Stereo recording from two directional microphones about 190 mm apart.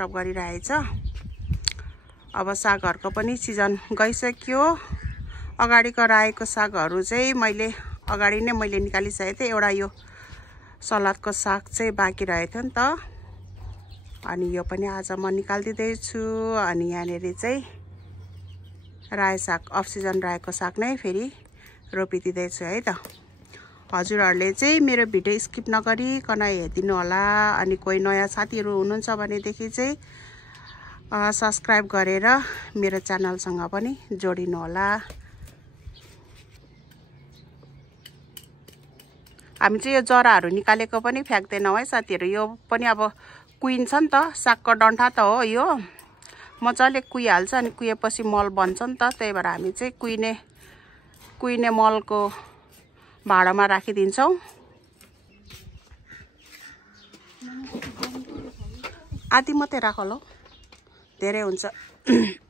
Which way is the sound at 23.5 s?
10° left (ahead or behind).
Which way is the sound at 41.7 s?
5° left (ahead or behind).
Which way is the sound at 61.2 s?
15° left (ahead or behind).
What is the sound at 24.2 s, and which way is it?
Speech, 20° left (ahead or behind).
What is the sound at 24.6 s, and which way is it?
A woman's voice, 10° left (ahead or behind).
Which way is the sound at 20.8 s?
5° left (ahead or behind).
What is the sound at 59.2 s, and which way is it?
Speech, 10° left (ahead or behind).